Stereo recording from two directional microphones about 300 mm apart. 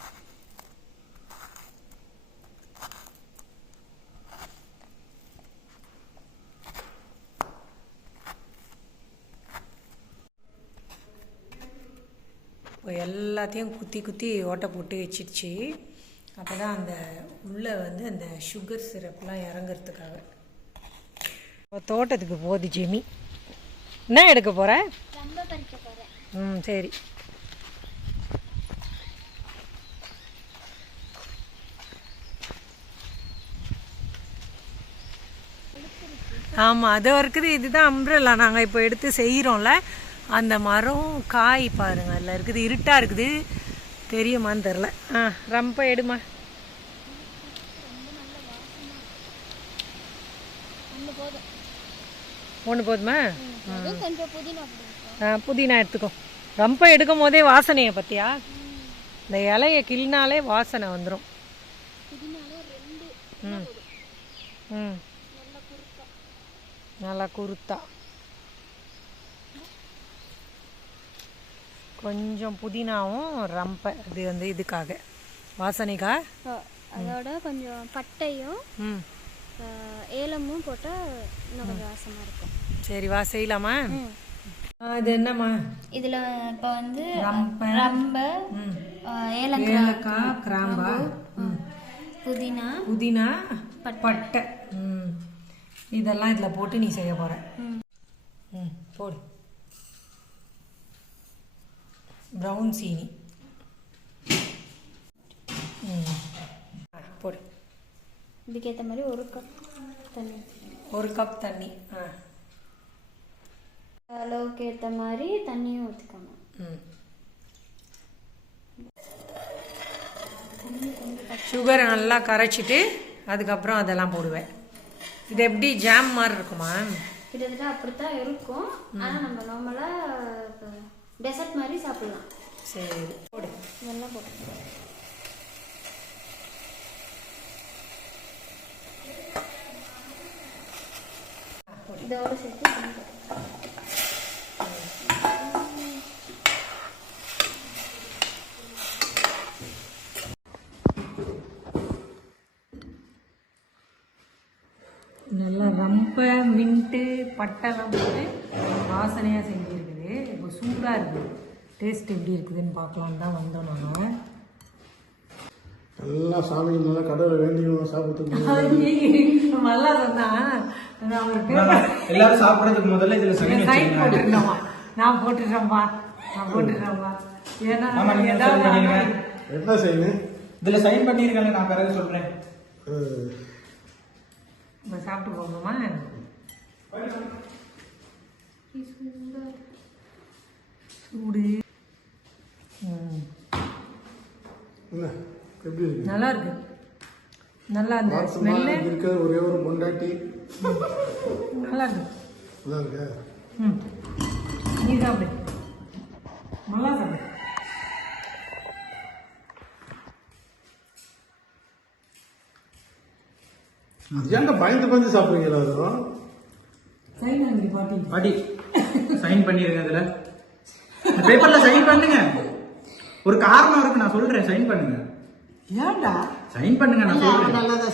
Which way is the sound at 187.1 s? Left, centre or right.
Centre.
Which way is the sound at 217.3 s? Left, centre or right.
Right.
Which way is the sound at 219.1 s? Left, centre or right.
Centre.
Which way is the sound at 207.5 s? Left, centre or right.
Centre.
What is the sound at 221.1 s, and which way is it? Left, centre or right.
A woman's voice, centre.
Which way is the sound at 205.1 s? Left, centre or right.
Centre.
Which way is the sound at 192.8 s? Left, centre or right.
Centre.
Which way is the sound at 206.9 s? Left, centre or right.
Centre.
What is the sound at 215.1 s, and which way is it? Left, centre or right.
A woman's voice, centre.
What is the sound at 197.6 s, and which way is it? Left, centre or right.
A man's voice, centre.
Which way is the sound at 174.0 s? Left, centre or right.
Centre.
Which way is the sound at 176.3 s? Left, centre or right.
Centre.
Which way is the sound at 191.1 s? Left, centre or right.
Centre.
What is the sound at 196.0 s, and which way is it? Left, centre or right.
Speech, centre.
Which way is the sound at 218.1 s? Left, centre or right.
Centre.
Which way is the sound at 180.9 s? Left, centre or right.
Centre.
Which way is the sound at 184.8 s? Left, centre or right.
Centre.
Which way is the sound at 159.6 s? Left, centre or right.
Centre.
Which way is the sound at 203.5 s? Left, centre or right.
Centre.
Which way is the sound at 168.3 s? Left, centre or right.
Centre.